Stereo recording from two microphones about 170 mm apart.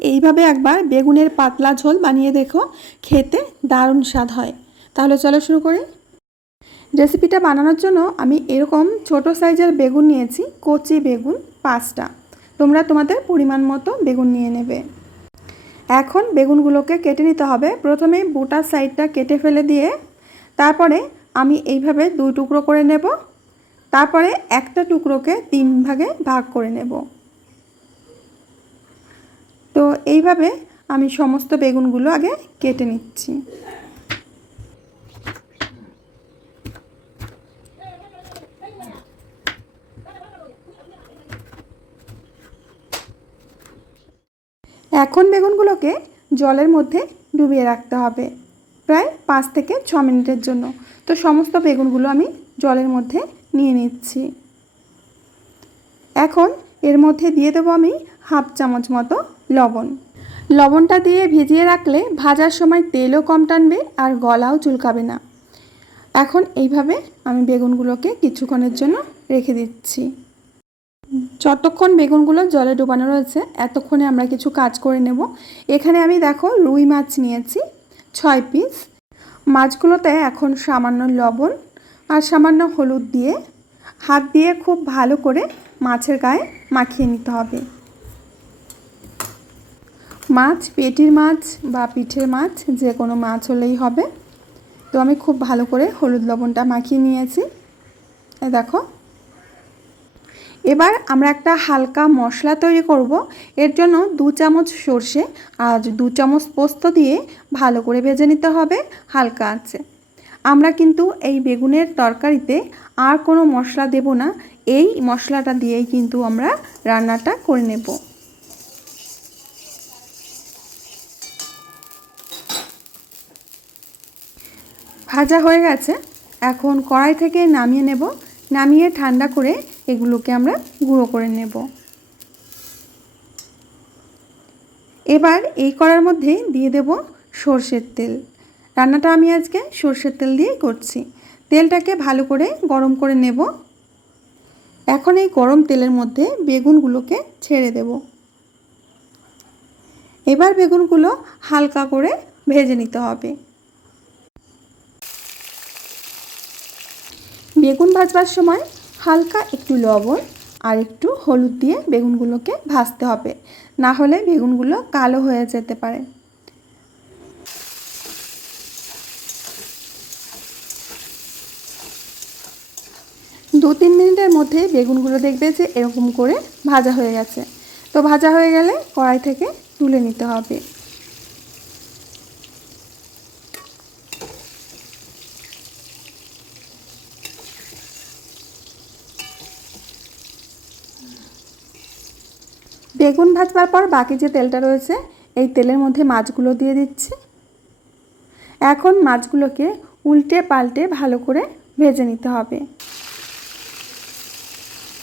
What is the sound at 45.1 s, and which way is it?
A woman's voice, 10° right (ahead or behind).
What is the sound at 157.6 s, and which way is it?
Frying, 20° right (ahead or behind).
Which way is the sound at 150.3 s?
25° right (ahead or behind).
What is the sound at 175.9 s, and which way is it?
Frying, centre (ahead or behind).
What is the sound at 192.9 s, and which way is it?
Speech, 20° right (ahead or behind).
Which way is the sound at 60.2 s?
35° right (ahead or behind).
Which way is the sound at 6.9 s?
20° right (ahead or behind).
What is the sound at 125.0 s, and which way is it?
Speech, 15° right (ahead or behind).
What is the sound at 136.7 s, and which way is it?
Speech, 15° right (ahead or behind).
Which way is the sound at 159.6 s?
20° right (ahead or behind).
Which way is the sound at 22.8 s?
15° right (ahead or behind).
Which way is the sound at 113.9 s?
15° right (ahead or behind).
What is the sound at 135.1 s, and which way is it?
Speech, 15° right (ahead or behind).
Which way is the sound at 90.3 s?
15° right (ahead or behind).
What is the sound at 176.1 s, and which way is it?
A woman's voice, 15° right (ahead or behind).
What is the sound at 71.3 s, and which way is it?
A woman's voice, 35° right (ahead or behind).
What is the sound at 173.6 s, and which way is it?
A woman's voice, 20° right (ahead or behind).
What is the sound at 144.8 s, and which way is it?
A woman's voice, 25° right (ahead or behind).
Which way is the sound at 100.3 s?
25° right (ahead or behind).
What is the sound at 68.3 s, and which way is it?
Speech, 20° right (ahead or behind).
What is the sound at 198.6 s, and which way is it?
Speech, 15° right (ahead or behind).